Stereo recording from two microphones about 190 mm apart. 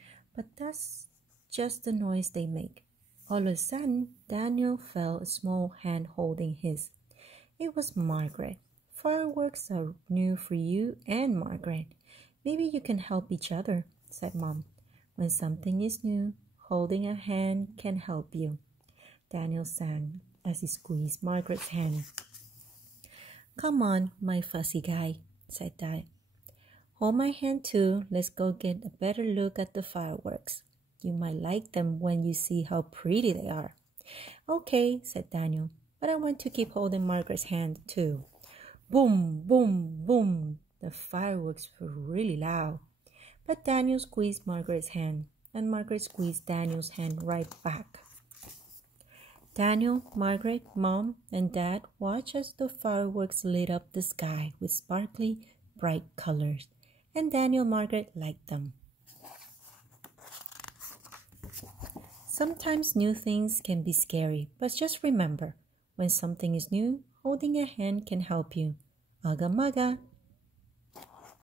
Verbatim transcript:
But that's just the noise they make. All of a sudden, Daniel felt a small hand holding his. It was Margaret. Fireworks are new for you and Margaret. Maybe you can help each other, said Mom. When something is new, holding a hand can help you, Daniel sang as he squeezed Margaret's hand. Come on, my fussy guy, said Dad. Hold my hand too. Let's go get a better look at the fireworks. You might like them when you see how pretty they are. Okay, said Daniel, but I want to keep holding Margaret's hand too. Boom, boom, boom. The fireworks were really loud. But Daniel squeezed Margaret's hand, and Margaret squeezed Daniel's hand right back. Daniel, Margaret, Mom, and Dad watched as the fireworks lit up the sky with sparkly, bright colors, and Daniel and Margaret liked them. Sometimes new things can be scary, but just remember, when something is new, holding a hand can help you. Aga maga!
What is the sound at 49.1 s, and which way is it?
Speech, 35° right (ahead or behind).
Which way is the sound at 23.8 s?
30° right (ahead or behind).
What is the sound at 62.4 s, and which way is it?
A woman's voice, 30° right (ahead or behind).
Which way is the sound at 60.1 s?
Centre (ahead or behind).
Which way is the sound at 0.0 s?
35° right (ahead or behind).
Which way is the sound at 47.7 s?
35° right (ahead or behind).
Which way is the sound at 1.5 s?
35° right (ahead or behind).